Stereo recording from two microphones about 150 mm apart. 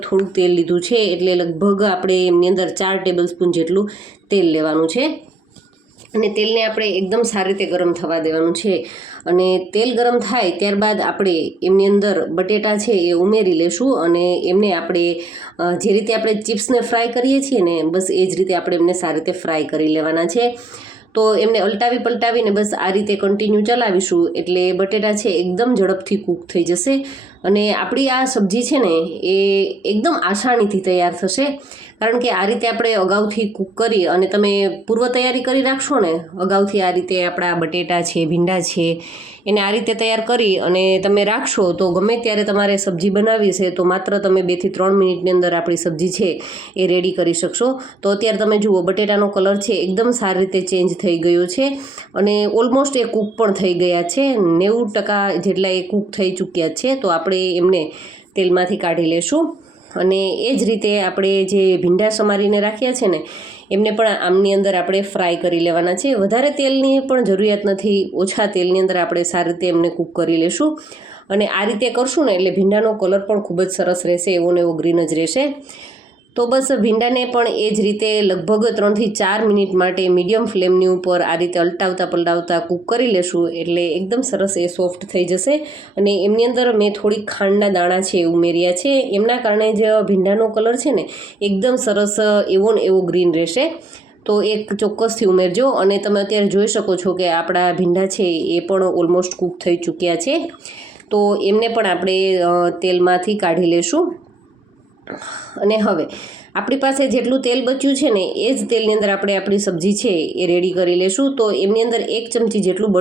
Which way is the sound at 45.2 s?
30° right (ahead or behind).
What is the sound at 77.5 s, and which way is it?
Speech, 15° left (ahead or behind).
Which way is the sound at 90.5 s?
35° right (ahead or behind).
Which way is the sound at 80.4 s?
35° right (ahead or behind).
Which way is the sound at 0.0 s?
35° right (ahead or behind).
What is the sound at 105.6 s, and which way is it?
Speech, 30° right (ahead or behind).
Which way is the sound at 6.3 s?
45° right (ahead or behind).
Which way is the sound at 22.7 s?
30° right (ahead or behind).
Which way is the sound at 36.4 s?
15° right (ahead or behind).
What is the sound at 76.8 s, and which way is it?
Speech, 40° right (ahead or behind).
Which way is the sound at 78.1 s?
40° right (ahead or behind).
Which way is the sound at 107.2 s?
25° right (ahead or behind).